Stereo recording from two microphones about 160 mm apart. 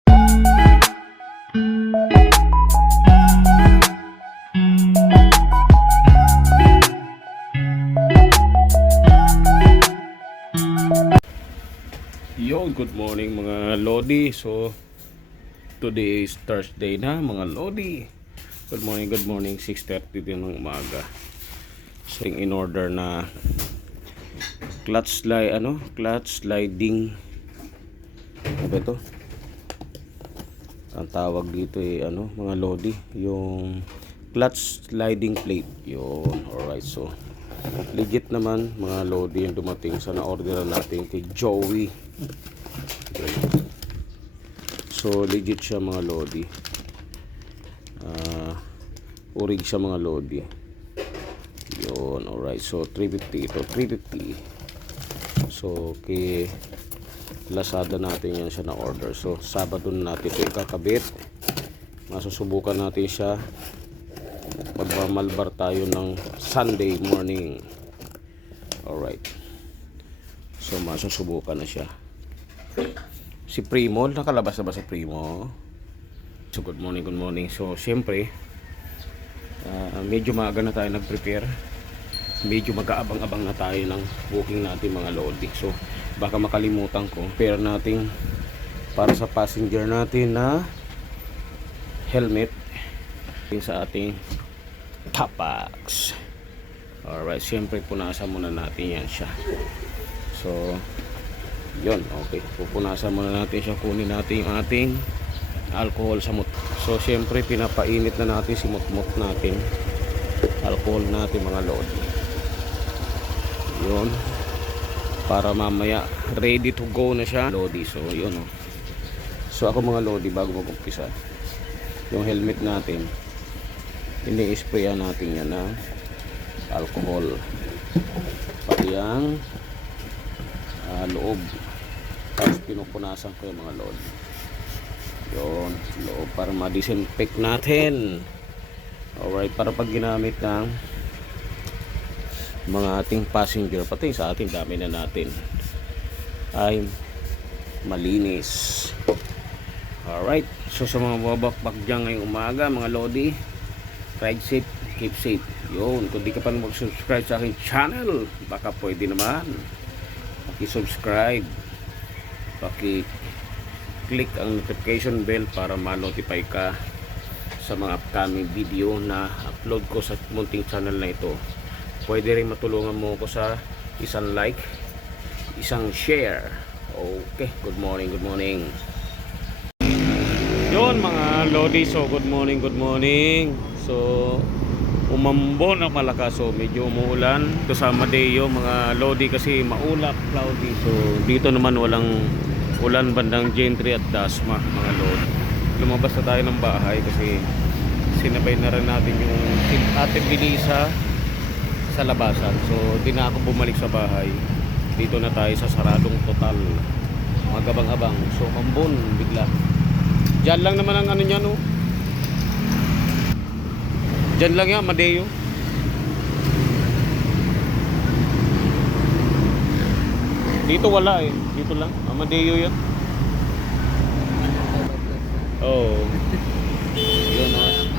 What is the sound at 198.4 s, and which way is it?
Speech, 15° right (ahead or behind).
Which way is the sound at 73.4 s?
10° right (ahead or behind).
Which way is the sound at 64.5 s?
10° right (ahead or behind).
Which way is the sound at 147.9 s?
10° right (ahead or behind).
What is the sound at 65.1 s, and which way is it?
Speech, 10° right (ahead or behind).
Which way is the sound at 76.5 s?
5° right (ahead or behind).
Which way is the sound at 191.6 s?
15° right (ahead or behind).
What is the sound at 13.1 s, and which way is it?
Speech, centre (ahead or behind).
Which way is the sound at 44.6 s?
10° right (ahead or behind).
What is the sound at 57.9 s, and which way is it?
Speech, 10° right (ahead or behind).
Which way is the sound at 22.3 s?
25° right (ahead or behind).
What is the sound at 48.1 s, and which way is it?
Speech, 15° right (ahead or behind).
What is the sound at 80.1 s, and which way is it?
Speech, 10° right (ahead or behind).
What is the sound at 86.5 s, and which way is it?
Speech, 10° right (ahead or behind).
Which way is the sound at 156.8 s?
10° right (ahead or behind).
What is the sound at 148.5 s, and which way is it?
Speech, 25° right (ahead or behind).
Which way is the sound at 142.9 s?
10° right (ahead or behind).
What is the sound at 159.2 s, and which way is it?
Speech, 5° right (ahead or behind).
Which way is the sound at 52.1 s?
20° right (ahead or behind).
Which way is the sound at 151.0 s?
5° right (ahead or behind).